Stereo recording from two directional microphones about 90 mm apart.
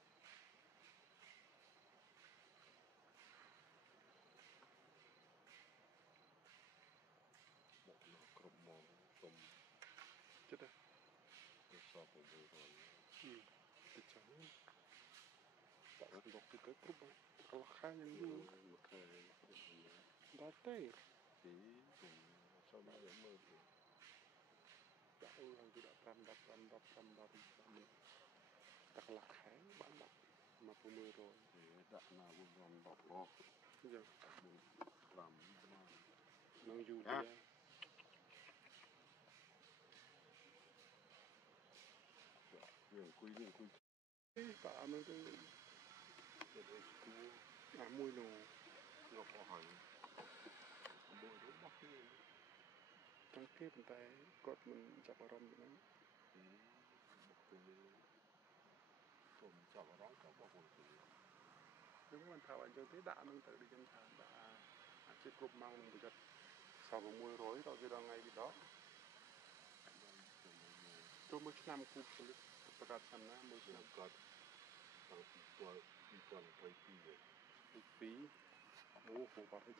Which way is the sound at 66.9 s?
30° right (ahead or behind).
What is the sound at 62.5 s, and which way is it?
Speech, 15° right (ahead or behind).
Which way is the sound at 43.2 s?
Centre (ahead or behind).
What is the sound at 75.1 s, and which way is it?
Speech, 35° right (ahead or behind).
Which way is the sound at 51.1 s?
35° right (ahead or behind).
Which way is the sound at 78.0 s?
10° right (ahead or behind).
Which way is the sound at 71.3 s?
30° right (ahead or behind).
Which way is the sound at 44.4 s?
30° right (ahead or behind).